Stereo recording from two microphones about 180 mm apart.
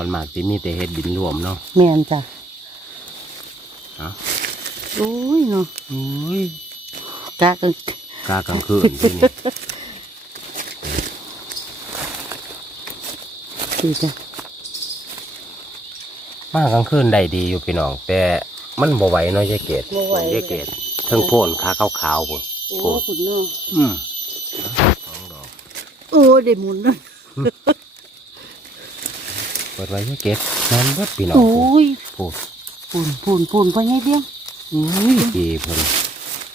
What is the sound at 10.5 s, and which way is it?
Walk, 50° right (ahead or behind).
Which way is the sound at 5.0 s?
15° right (ahead or behind).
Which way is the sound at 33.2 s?
25° right (ahead or behind).